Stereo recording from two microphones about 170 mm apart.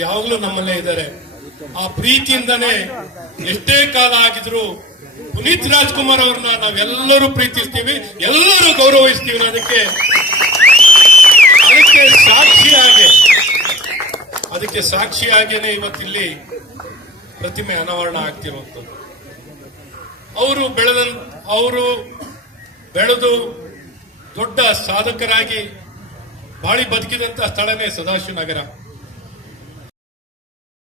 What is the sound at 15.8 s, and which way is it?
A man's voice, 45° right (ahead or behind).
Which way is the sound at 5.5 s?
45° right (ahead or behind).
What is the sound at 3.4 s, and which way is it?
A man's voice, 45° right (ahead or behind).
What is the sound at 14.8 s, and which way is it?
A man's voice, 45° right (ahead or behind).